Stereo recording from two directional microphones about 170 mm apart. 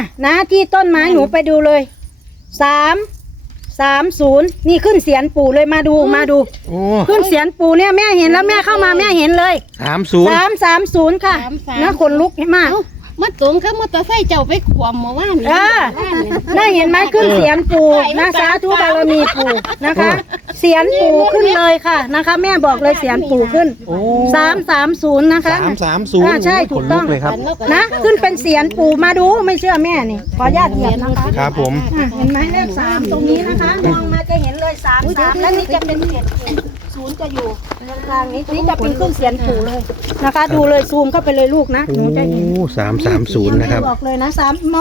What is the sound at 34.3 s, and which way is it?
Speech, 60° right (ahead or behind).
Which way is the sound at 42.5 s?
5° right (ahead or behind).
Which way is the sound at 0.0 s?
5° right (ahead or behind).